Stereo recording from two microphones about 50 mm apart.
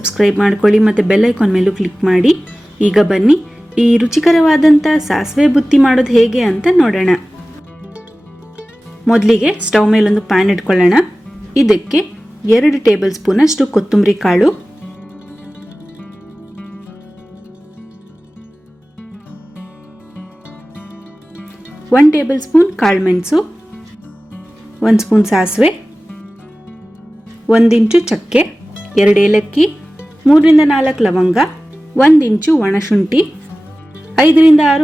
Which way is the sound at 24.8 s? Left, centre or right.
Centre.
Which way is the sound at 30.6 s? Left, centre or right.
Centre.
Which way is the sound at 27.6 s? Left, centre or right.
Centre.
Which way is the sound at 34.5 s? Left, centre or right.
Centre.